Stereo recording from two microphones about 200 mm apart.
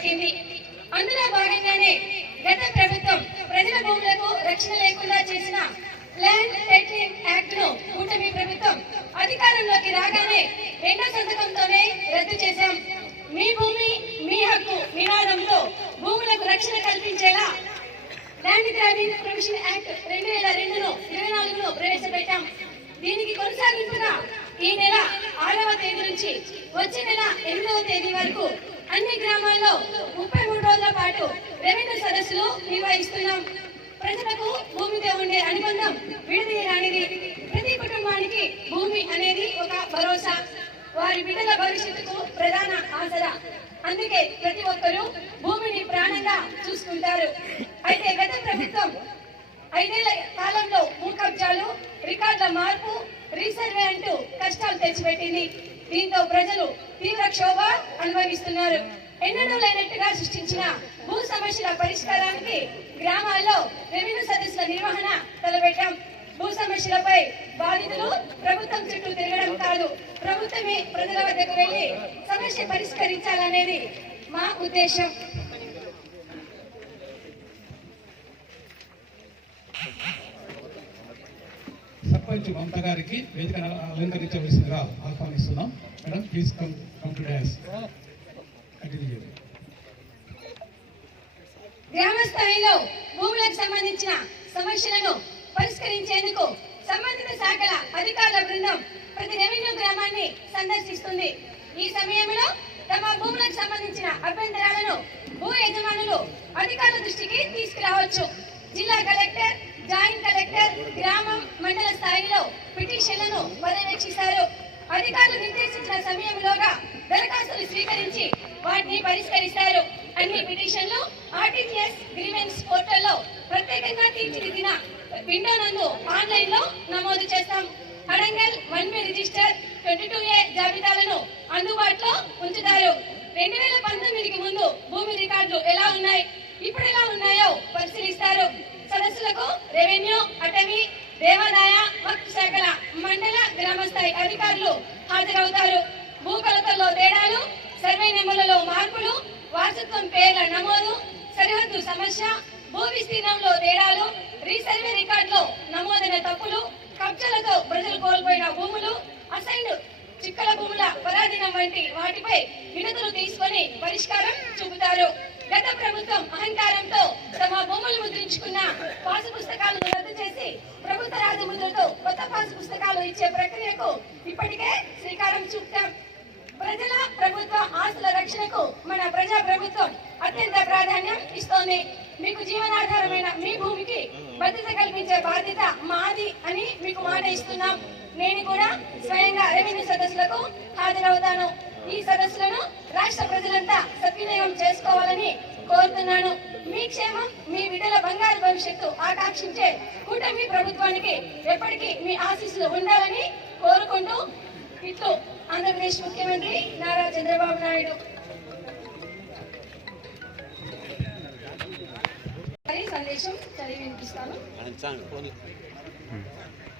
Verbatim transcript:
అందులో భాగంగానే గత ప్రభుత్వం ప్రజల భూములకు రక్షణ లేకుండా చేసిన ల్యాండ్ టైటిలింగ్ యాక్ట్ ను కూటమి ప్రభుత్వం అధికారంలోకి రాగానే రెండో సంతకంతోనే రద్దు చేశాం. మీ భూమి మీ హక్కు నినాదంతో భూములకు రక్షణ కల్పించేలా ల్యాండ్ గ్రాబింగ్ ప్రొహిబిషన్ యాక్ట్ రెండు వేల రెండును ఇరవై నాలుగులో ప్రవేశపెట్టాం. దీనికి కొనసాగింపుగా ఈ నెల ఆరవ తేదీ నుంచి వచ్చే నెల ఎనిమిదవ తేదీ వరకు అన్ని గ్రామాల్లో ముప్పై మూడు రోజుల పాటు రెవెన్యూ సదస్సులు నిర్వహిస్తున్నాం. ప్రజలకు భూమితో ఉండే అనుబంధం విడదీయరానిది. ప్రతి కుటుంబానికి భూమి అనేది ఒక భరోసా, వారి బిడ్డల భవిష్యత్తుకు ప్రధాన ఆసరా. అందుకే ప్రతి ఒక్కరూ భూమిని ప్రాణంగా చూసుకుంటారు. అయితే గత ప్రభుత్వం ఐదేళ్ల కాలంలో భూ కబ్జాలు, రికార్డుల మార్పు, రీసర్వే అంటూ కష్టాలు తెచ్చిపెట్టింది. దీంతో ప్రజలు తీవ్ర క్షోభ అనుభవిస్తున్నారు. ఎన్నడూ లేనట్టుగా సృష్టించిన భూ సమస్యల పరిష్కారానికి గ్రామాల్లో రెవెన్యూ సదస్సుల నిర్వహణ తలపెట్టాం. భూ సమస్యలపై బాధితులు ప్రభుత్వం చుట్టూ తిరగడం కాదు, ప్రభుత్వమే ప్రజల వద్దకు వెళ్లి సమస్య పరిష్కరించాలనేది మా ఉద్దేశం. సర్పంచ్ మమత గారికి వేదికను అలంకరించవలసిందిగా ఆహ్వానిస్తున్నాం. Madam please come come to dash. గ్రామ స్థాయిలో భూములకు సంబంధించిన సమస్యలను పరిష్కరించేందుకు సంబంధిత శాఖల అధికారుల బృందం ప్రతి రెవెన్యూ గ్రామాన్ని సందర్శిస్తుంది. ఈ సమయంలో తమ భూములకు సంబంధించిన అభ్యంతరాలను భూ యజమానులు అధికారుల దృష్టికి తీసుకురావచ్చు. జిల్లా కలెక్టర్, జాయింట్ కలెక్టర్ గ్రామం, మండల స్థాయిలో పిటిషన్లను పర్యవేక్షిస్తారు. అధికారులు నిర్దేశించిన సమయంలోగా దరఖాస్తులు స్వీకరించి వాటిని పరిష్కరిస్తారు. అన్ని పిటిషన్లు ఆర్టీజీఎస్ గ్రీవెన్స్ పోర్టల్లో ప్రత్యేకంగా తీర్చిదిద్దిన విండో నందు ఆన్లైన్ లో నమోదు చేస్తాం. Adangal one way register twenty two ఏ జాబితాలను అందుబాటులో ఉంచుతారు. రెండు వేల పంతొమ్మిదికి ముందు భూమి రికార్డులు ఎలా ఉన్నాయి, ఇప్పుడు ఎలా ఉన్నాయో పరిశీలిస్తారు. సదస్సులకు రెవెన్యూ, అటవీ, దేవాదాయ, వక్ఫ్ శాఖల మండల గ్రామ స్థాయి అధికారులు హాజరవుతారు. భూ కొలతల్లో తేడాలు, సర్వే నెంబర్లలో మార్పులు, వారసత్వం పేర్ల నమోదు, సరిహద్దు సమస్య, భూ విస్తీర్ణంలో తేడాలు, రీసర్వే రికార్డులో నమోదైన తప్పులు, కబ్జాలతో ప్రజలు కోల్పోయిన భూములు, అసైన్డ్ చిక్కల భూముల పరాధీనం వంటి వాటిపై వినతులు తీసుకొని పరిష్కారం చూపుతారు. గత ప్రభుత్వం అహంకారంతో తమ భూములు ముద్రించుకున్న పాసు పుస్తకాలను రద్దు చేసి ప్రభుత్వ రాజముద్రతో కొత్త పాసు పుస్తకాలు ఇచ్చే ప్రక్రియకు ఇప్పటికే శ్రీకారం చుట్టాం. ప్రజల ప్రభుత్వ ఆస్తుల రక్షణకు మన ప్రజా ప్రభుత్వం అత్యంత ప్రాధాన్యం ఇస్తోంది. మీకు జీవనాధారమైన మీ భూమికి భద్రత కల్పించే బాధ్యత మాది అని మీకు మాట ఇస్తున్నాం. నేను కూడా స్వయంగా రెవెన్యూ సదస్సులకు హాజరవుతాను. ఈ సదస్సులను రాష్ట్ర ప్రజలంతా సద్వినియోగం చేసుకోవాలని కోరుతున్నాను. మీ క్షేమం, మీ బిడ్డల బంగారు భవిష్యత్తు ఆకాంక్షించే కూటమి ప్రభుత్వానికి ఎప్పటికీ మీ ఆశీస్సులు ఉండాలని కోరుకుంటూ ఇట్లు ఆంధ్రప్రదేశ్ ముఖ్యమంత్రి నారా చంద్రబాబు నాయుడు. సందేశం చదివి వినిపిస్తాను.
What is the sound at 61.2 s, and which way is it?
A woman's voice, 40° left (ahead or behind).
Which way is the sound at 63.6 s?
40° left (ahead or behind).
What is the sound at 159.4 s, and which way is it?
A woman's voice, 40° left (ahead or behind).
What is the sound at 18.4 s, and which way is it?
A woman's voice, 40° left (ahead or behind).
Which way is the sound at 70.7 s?
40° left (ahead or behind).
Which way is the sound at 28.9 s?
40° left (ahead or behind).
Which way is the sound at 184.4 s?
40° left (ahead or behind).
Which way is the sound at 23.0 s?
40° left (ahead or behind).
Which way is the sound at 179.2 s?
40° left (ahead or behind).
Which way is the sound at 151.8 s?
45° left (ahead or behind).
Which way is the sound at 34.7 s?
45° left (ahead or behind).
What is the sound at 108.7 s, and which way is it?
A woman's voice, 40° left (ahead or behind).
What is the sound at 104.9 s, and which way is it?
A woman's voice, 40° left (ahead or behind).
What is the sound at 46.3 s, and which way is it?
A woman's voice, 45° left (ahead or behind).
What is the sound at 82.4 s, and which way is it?
A man's voice, 40° left (ahead or behind).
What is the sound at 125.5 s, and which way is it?
A woman's voice, 45° left (ahead or behind).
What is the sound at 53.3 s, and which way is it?
A woman's voice, 40° left (ahead or behind).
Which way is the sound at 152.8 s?
45° left (ahead or behind).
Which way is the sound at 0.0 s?
40° left (ahead or behind).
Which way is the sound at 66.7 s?
40° left (ahead or behind).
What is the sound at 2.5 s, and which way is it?
A woman's voice, 40° left (ahead or behind).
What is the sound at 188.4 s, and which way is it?
A woman's voice, 40° left (ahead or behind).